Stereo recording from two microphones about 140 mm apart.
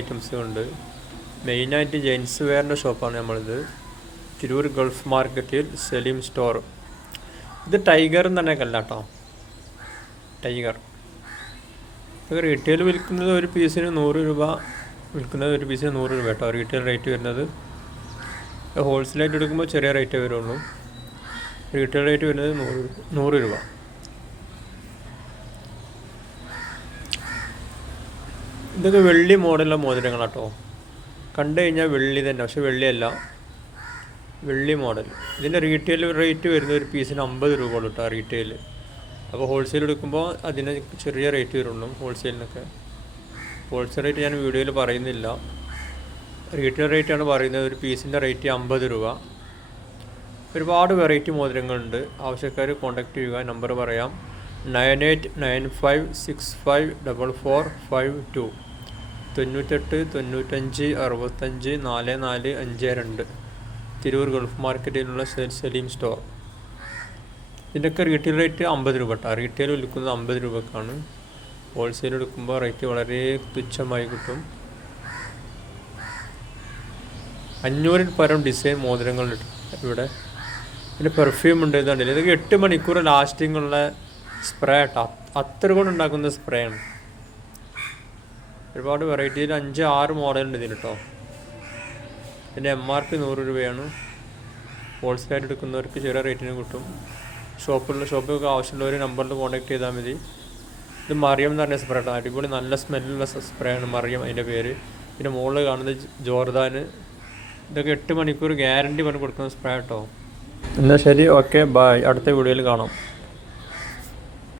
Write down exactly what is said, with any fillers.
ഐറ്റംസും ഉണ്ട്. മെയിനായിട്ട് ജെൻസ് വെയറിൻ്റെ ഷോപ്പാണ് നമ്മളിത്. തിരൂർ ഗൾഫ് മാർക്കറ്റിൽ സലീം സ്റ്റോർ. ഇത് ടൈഗർ എന്ന് തന്നെ കല്ല കേട്ടോ, ടൈഗർ. ഇത് റീറ്റെയിൽ വിൽക്കുന്നത് ഒരു പീസിന് നൂറ് രൂപ, വിൽക്കുന്നത് ഒരു പീസിന് നൂറ് രൂപ കേട്ടോ റീറ്റെയിൽ റേറ്റ് വരുന്നത്. ഹോൾസെയിലായിട്ട് എടുക്കുമ്പോൾ ചെറിയ റേറ്റേ വരുള്ളൂ. റീറ്റെയിൽ റേറ്റ് വരുന്നത് നൂറ് നൂറ് രൂപ. ഇതൊക്കെ വെള്ളി മോഡലുള്ള മോതിരങ്ങളാട്ടോ. കണ്ടു കഴിഞ്ഞാൽ വെള്ളി തന്നെ, പക്ഷെ വെള്ളിയല്ല, വെള്ളി മോഡൽ. ഇതിൻ്റെ റീറ്റെയിൽ റേറ്റ് വരുന്നത് ഒരു പീസിന് അമ്പത് രൂപ ഉള്ളൂ കേട്ടോ റീറ്റെയിൽ. അപ്പോൾ ഹോൾസെയിൽ എടുക്കുമ്പോൾ അതിന് ചെറിയ റേറ്റ് വരുള്ളൂ ഹോൾസെയിലിനൊക്കെ. ഹോൾസെയിൽ റേറ്റ് ഞാൻ വീഡിയോയിൽ പറയുന്നില്ല, റീറ്റെയിൽ റേറ്റാണ് പറയുന്നത്. ഒരു പീസിൻ്റെ റേറ്റ് അമ്പത് രൂപ. ഒരുപാട് വെറൈറ്റി മോതിരങ്ങളുണ്ട്. ആവശ്യക്കാർ കോൺടാക്റ്റ് ചെയ്യുക. നമ്പർ പറയാം, nine eight nine five six five double four five to, തൊണ്ണൂറ്റെട്ട് തൊണ്ണൂറ്റഞ്ച് അറുപത്തഞ്ച് നാല് നാല് അഞ്ച് രണ്ട്. Tirur Gulf മാർക്കറ്റിലുള്ള Saleem store. ഇതിൻ്റെയൊക്കെ റീറ്റെയിൽ റേറ്റ് അമ്പത് രൂപ കേട്ടോ. റീറ്റെയിൽ വിൽക്കുന്നത് അമ്പത് രൂപക്കാണ്. ഹോൾസെയിൽ എടുക്കുമ്പോൾ റേറ്റ് വളരെ തുച്ഛമായി കിട്ടും. അഞ്ഞൂറിൽ പരം ഡിസൈൻ മോതിരങ്ങൾ ഇവിടെ. പിന്നെ പെർഫ്യൂം ഉണ്ട്. ഇതുണ്ടല്ലോ, ഇതൊക്കെ എട്ട് മണിക്കൂർ ലാസ്റ്റിംഗ് ഉള്ള സ്പ്രേ കേട്ടോ. അത്ര കൊണ്ട് ഉണ്ടാക്കുന്ന സ്പ്രേ ആണ്. ഒരുപാട് വെറൈറ്റിയിൽ അഞ്ച് ആറ് മോഡലുണ്ട് ഇതിന് കേട്ടോ. പിന്നെ എം ആർ പി നൂറ് രൂപയാണ്. ഹോൾസെയിലായിട്ട് എടുക്കുന്നവർക്ക് ചെറിയ റേറ്റിന് കിട്ടും. ഷോപ്പുള്ള ഷോപ്പൊക്കെ ആവശ്യമുള്ളവർ നമ്പറിൽ കോൺടാക്ട് ചെയ്താൽ മതി. ഇത് മറിയം എന്ന് പറഞ്ഞ സ്പ്രേ കേട്ടോ. അടിപൊളി നല്ല സ്മെല്ലുള്ള സ്പ്രേ ആണ് മറിയം അതിൻ്റെ പേര്. പിന്നെ മുകളിൽ കാണുന്നത് ജോർദാൻ. ഇതൊക്കെ എട്ട് മണിക്കൂർ ഗ്യാരണ്ടി പറഞ്ഞ് കൊടുക്കുന്ന സ്പ്രേ കേട്ടോ. എന്നാൽ ശരി, ഓക്കെ, ബൈ. അടുത്ത വീഡിയോയിൽ കാണാം.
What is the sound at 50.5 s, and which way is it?
Speech, 5° right (ahead or behind).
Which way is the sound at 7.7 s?
5° right (ahead or behind).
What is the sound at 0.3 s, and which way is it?
Speech, 5° right (ahead or behind).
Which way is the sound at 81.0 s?
5° right (ahead or behind).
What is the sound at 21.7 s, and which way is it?
Speech, 5° right (ahead or behind).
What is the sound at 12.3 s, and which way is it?
Speech, 5° right (ahead or behind).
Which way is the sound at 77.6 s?
5° right (ahead or behind).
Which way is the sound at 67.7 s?
5° right (ahead or behind).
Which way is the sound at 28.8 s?
5° right (ahead or behind).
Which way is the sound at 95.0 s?
5° right (ahead or behind).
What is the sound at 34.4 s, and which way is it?
Speech, 5° right (ahead or behind).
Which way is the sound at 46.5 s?
5° right (ahead or behind).